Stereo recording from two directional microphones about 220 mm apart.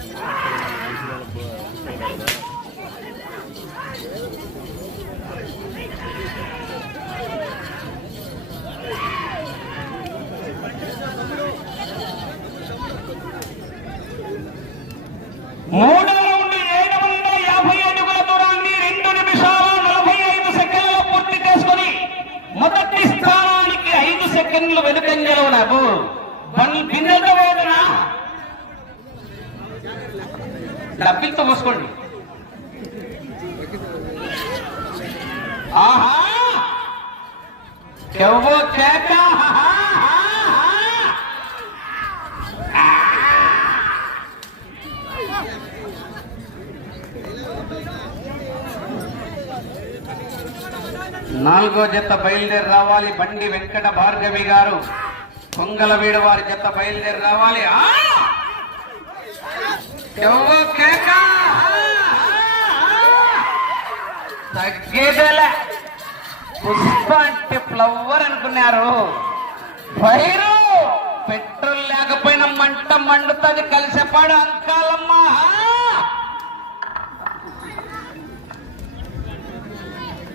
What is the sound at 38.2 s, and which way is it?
A man's voice, 35° left (ahead or behind).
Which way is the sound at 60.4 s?
50° left (ahead or behind).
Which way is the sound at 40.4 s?
35° left (ahead or behind).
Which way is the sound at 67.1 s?
10° right (ahead or behind).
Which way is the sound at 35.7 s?
30° left (ahead or behind).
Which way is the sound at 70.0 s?
20° right (ahead or behind).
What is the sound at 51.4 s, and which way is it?
A man's voice, 40° left (ahead or behind).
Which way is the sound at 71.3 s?
20° right (ahead or behind).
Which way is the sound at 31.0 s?
30° left (ahead or behind).